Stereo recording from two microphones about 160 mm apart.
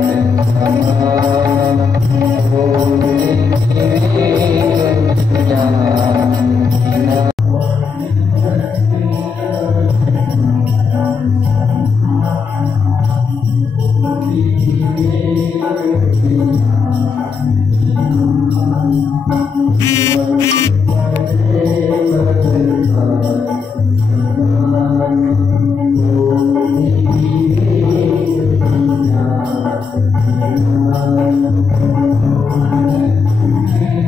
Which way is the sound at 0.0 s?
20° right (ahead or behind).